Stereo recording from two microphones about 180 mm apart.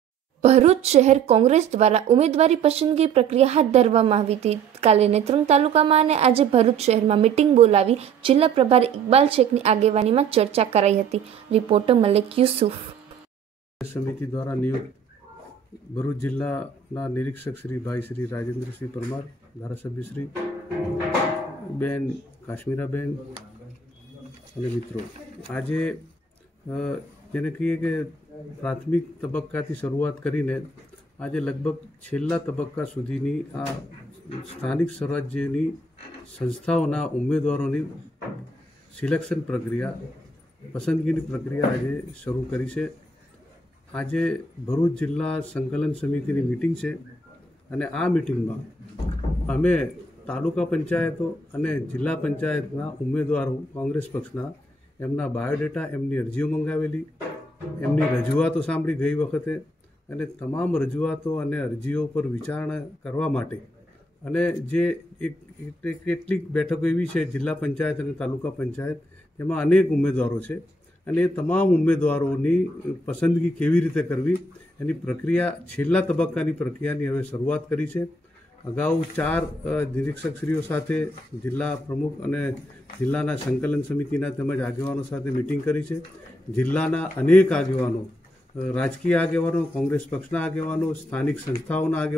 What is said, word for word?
ભરૂચ શહેર કોંગ્રેસ દ્વારા ઉમેદવારી પસંદગી પ્રક્રિયા હાથ ધરવામાં આવી હતી. કાલે નેત્રંગ તાલુકામાં અને આજે ભરૂચ શહેરમાં મીટિંગ બોલાવી જિલ્લા પ્રભારી ઇકબાલ શેખની આગેવાનીમાં ચર્ચા કરાઈ હતી. રિપોર્ટર મલિક યુસુફ. સમિતિ દ્વારા નિયુક્ત ભરૂચ જિલ્લાના નિરીક્ષક શ્રી ભાઈ શ્રી રાજેન્દ્રસિંહ પરમાર, ધારાસભ્ય શ્રી બેન કાશ્મીરાબેન અને મિત્રો, આજે જેને કહીએ કે પ્રાથમિક તબક્કાથી શરૂઆત કરીને આજે લગભગ છેલ્લા તબક્કા સુધીની આ સ્થાનિક સ્વરાજ્યની સંસ્થાઓના ઉમેદવારોની સિલેક્શન પ્રક્રિયા, પસંદગીની પ્રક્રિયા આજે શરૂ કરી છે. આજે ભરૂચ જિલ્લા સંકલન સમિતિની મિટિંગ છે અને આ મિટિંગમાં અમે તાલુકા પંચાયતો અને જિલ્લા પંચાયતના ઉમેદવારો કોંગ્રેસ પક્ષના એમના બાયોડેટા, એમની અરજીઓ મંગાવેલી, એમની રજૂઆતો સાંભળી ગઈ વખતે અને તમામ રજૂઆતો અને અરજીઓ પર વિચારણા કરવા માટે અને જે એક કેટલીક બેઠકો એવી છે જિલ્લા પંચાયત અને તાલુકા પંચાયત તેમાં અનેક ઉમેદવારો છે અને એ તમામ ઉમેદવારોની પસંદગી કેવી રીતે કરવી એની પ્રક્રિયા, છેલ્લા તબક્કાની પ્રક્રિયાની હવે શરૂઆત કરી છે. અગાઉ ચાર નિરીક્ષકશ્રીઓ સાથે જિલ્લા પ્રમુખ અને જિલ્લાના સંકલન સમિતિના તેમજ આગેવાનો સાથે મિટિંગ કરી છે. જિલ્લાના અનેક આગેવાનો, રાજકીય આગેવાનો, કોંગ્રેસ પક્ષના આગેવાનો, સ્થાનિક સંસ્થાઓના આગેવાનો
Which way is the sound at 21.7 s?
10° left (ahead or behind).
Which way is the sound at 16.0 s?
10° left (ahead or behind).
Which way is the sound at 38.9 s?
5° left (ahead or behind).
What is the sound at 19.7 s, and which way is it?
Speech, 10° left (ahead or behind).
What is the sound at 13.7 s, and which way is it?
Speech, 15° left (ahead or behind).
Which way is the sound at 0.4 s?
35° right (ahead or behind).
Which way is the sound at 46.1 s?
5° left (ahead or behind).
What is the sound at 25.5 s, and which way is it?
Speech, 5° left (ahead or behind).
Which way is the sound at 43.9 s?
5° left (ahead or behind).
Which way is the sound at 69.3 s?
10° left (ahead or behind).